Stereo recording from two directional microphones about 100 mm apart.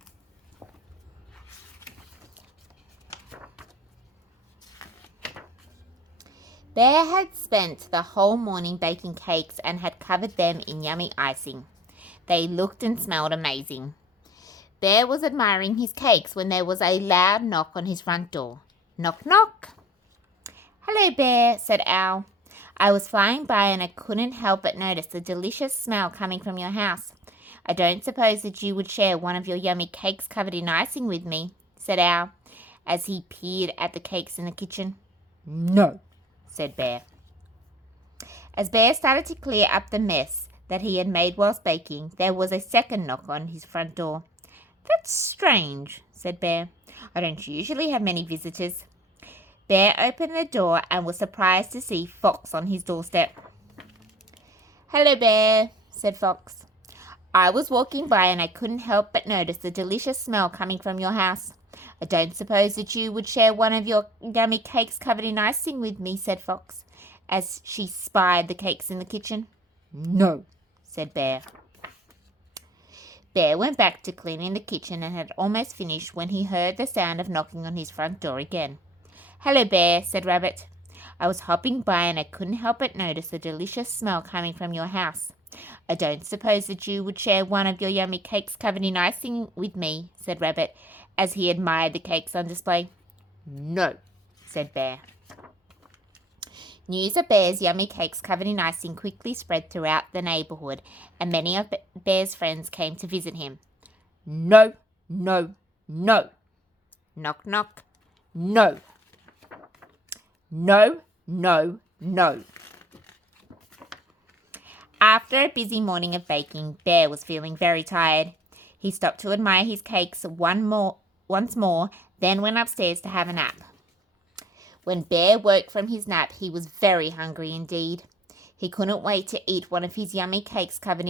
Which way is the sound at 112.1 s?
30° right (ahead or behind).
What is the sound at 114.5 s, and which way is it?
Speech, 20° right (ahead or behind).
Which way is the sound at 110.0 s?
25° right (ahead or behind).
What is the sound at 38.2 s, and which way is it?
A woman's voice, 30° right (ahead or behind).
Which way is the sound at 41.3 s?
35° right (ahead or behind).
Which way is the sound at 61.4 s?
35° right (ahead or behind).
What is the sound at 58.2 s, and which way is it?
A woman's voice, 20° right (ahead or behind).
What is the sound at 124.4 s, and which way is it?
Speech, 40° right (ahead or behind).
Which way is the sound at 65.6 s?
25° right (ahead or behind).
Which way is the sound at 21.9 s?
20° right (ahead or behind).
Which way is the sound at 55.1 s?
40° right (ahead or behind).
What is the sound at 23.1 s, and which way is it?
A woman's voice, 20° right (ahead or behind).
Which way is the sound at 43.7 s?
30° right (ahead or behind).